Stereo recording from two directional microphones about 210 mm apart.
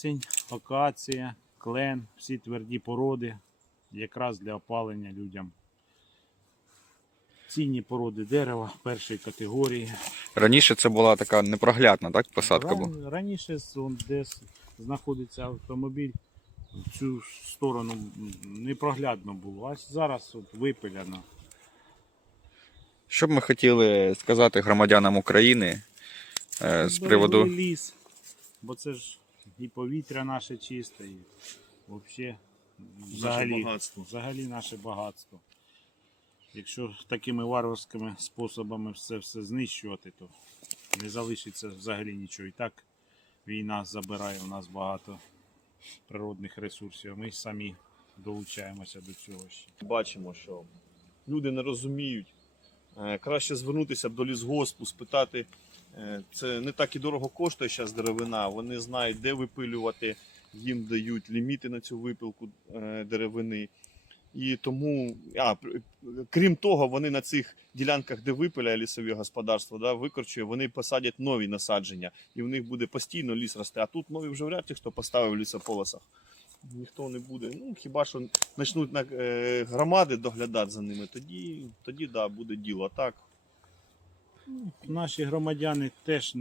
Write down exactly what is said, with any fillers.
Акація, клен, всі тверді породи, якраз для опалення людям. Цінні породи дерева першої категорії. Раніше це була така непроглядна, так, посадка була? Раніше, де знаходиться автомобіль, в цю сторону непроглядно було, а зараз от випиляно. Що б ми хотіли сказати громадянам України е, з приводу... ліс, бо це ж і повітря наше чисте, і взагалі, взагалі, багатство. взагалі наше багатство. Якщо такими варварськими способами все, все знищувати, то не залишиться взагалі нічого. І так війна забирає у нас багато природних ресурсів, ми самі долучаємося до цього ще. Бачимо, що люди не розуміють. Краще звернутися до лісгоспу, спитати, це не так і дорого коштує зараз деревина, вони знають, де випилювати, їм дають ліміти на цю випилку деревини. І тому, а, крім того, вони на цих ділянках, де випиляє лісове господарство, да, викорчує, вони посадять нові насадження. І в них буде постійно ліс рости. А тут нові вже вряд ли хто поставив в лісополосах. Ніхто не буде. Ну, хіба що почнуть на е, громади доглядати за ними, тоді, тоді да, буде діло. А так, наші громадяни теж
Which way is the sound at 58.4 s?
5° left (ahead or behind).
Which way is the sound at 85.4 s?
5° left (ahead or behind).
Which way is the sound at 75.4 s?
10° left (ahead or behind).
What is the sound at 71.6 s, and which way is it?
Speech, 15° left (ahead or behind).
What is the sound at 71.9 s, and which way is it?
Speech, 35° left (ahead or behind).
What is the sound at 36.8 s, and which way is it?
Speech, 10° left (ahead or behind).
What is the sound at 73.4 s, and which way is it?
Speech, 10° left (ahead or behind).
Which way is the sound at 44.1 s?
25° left (ahead or behind).